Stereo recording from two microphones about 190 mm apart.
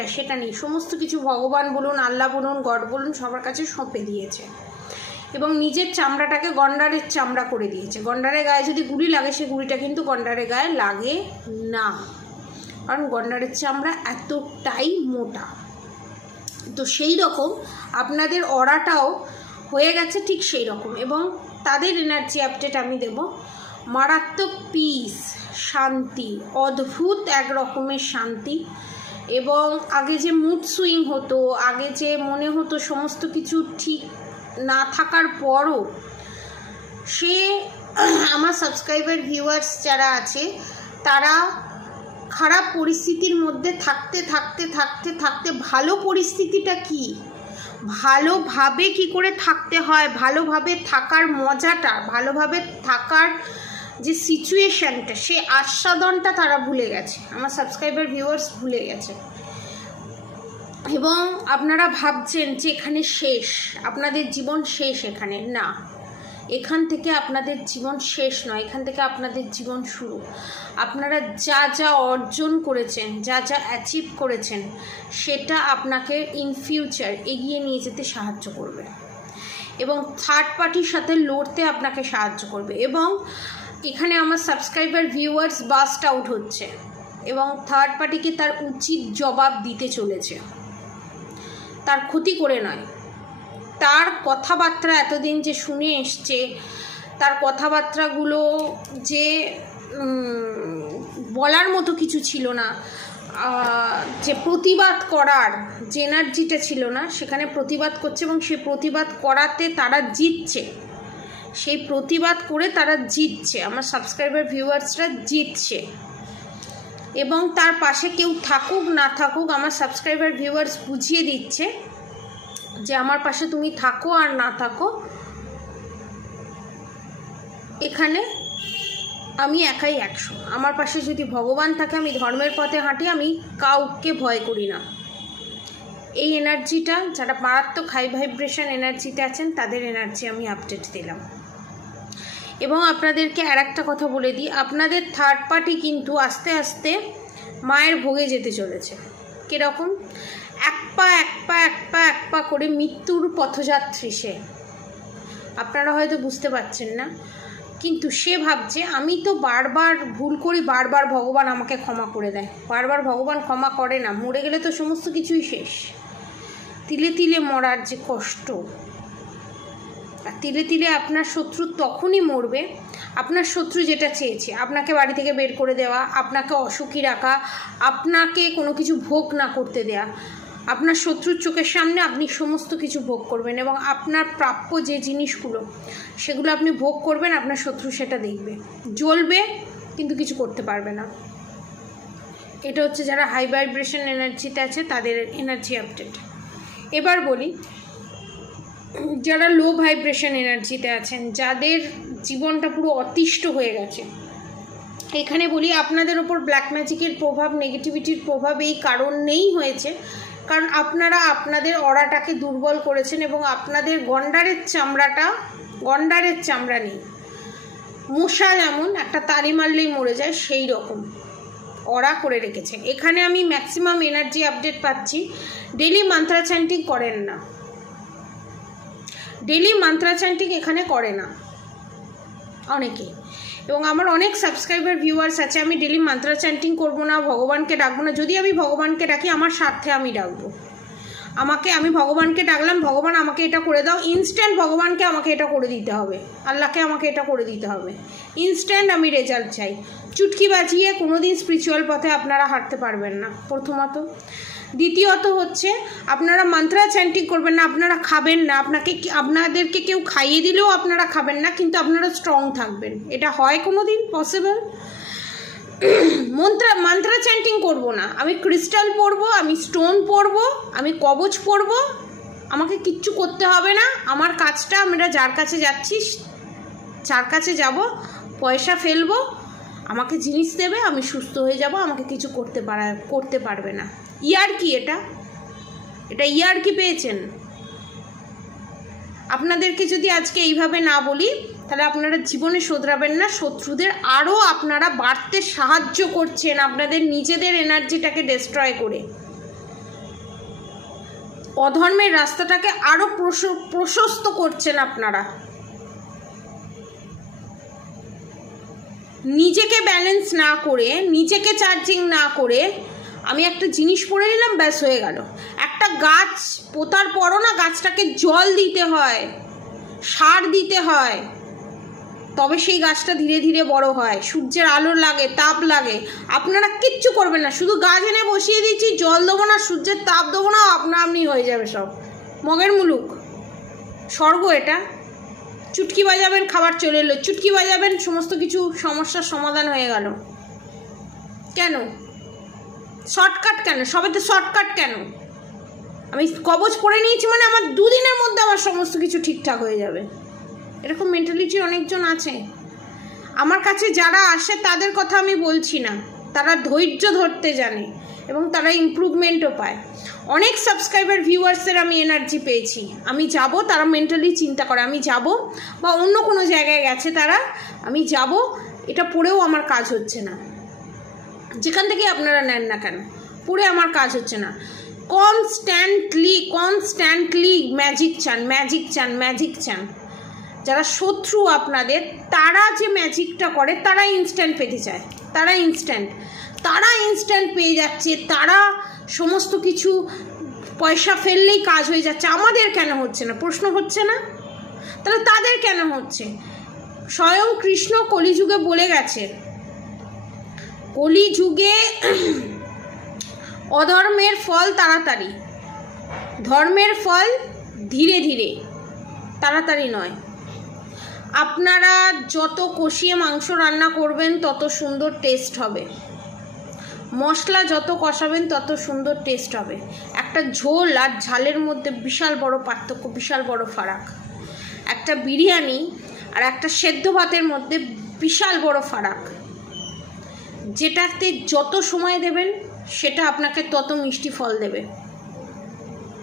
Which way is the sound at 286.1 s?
10° right (ahead or behind).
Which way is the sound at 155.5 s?
10° right (ahead or behind).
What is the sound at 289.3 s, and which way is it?
A woman's voice, 15° right (ahead or behind).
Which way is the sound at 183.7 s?
10° right (ahead or behind).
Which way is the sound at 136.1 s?
10° right (ahead or behind).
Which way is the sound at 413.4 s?
15° right (ahead or behind).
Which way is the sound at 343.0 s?
15° right (ahead or behind).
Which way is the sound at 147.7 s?
10° right (ahead or behind).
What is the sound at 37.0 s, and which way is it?
A woman's voice, 15° right (ahead or behind).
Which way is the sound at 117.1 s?
15° right (ahead or behind).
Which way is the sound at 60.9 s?
15° right (ahead or behind).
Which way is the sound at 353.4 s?
15° right (ahead or behind).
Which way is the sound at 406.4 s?
15° right (ahead or behind).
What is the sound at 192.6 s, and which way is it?
A woman's voice, 10° right (ahead or behind).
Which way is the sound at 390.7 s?
15° right (ahead or behind).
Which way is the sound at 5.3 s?
15° right (ahead or behind).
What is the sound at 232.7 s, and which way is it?
A woman's voice, 10° right (ahead or behind).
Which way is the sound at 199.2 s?
15° right (ahead or behind).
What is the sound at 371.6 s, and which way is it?
A woman's voice, 15° right (ahead or behind).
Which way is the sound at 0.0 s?
15° right (ahead or behind).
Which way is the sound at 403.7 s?
15° right (ahead or behind).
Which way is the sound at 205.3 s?
5° right (ahead or behind).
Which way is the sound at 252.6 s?
10° right (ahead or behind).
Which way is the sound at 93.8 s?
15° right (ahead or behind).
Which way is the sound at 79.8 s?
15° right (ahead or behind).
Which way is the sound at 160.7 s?
15° right (ahead or behind).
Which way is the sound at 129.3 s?
10° right (ahead or behind).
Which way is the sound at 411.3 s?
10° right (ahead or behind).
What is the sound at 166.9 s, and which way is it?
A woman's voice, 10° right (ahead or behind).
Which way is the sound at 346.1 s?
15° right (ahead or behind).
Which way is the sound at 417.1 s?
15° right (ahead or behind).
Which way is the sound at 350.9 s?
10° right (ahead or behind).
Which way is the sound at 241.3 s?
10° right (ahead or behind).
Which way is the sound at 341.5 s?
10° right (ahead or behind).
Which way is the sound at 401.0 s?
10° right (ahead or behind).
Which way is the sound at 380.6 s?
15° right (ahead or behind).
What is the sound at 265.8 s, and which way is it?
A woman's voice, 10° right (ahead or behind).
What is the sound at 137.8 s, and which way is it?
A woman's voice, 15° right (ahead or behind).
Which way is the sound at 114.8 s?
15° right (ahead or behind).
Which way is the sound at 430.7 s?
10° right (ahead or behind).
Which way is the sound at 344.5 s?
10° right (ahead or behind).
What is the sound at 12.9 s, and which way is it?
A woman's voice, 10° right (ahead or behind).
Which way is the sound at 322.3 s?
15° right (ahead or behind).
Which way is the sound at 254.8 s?
15° right (ahead or behind).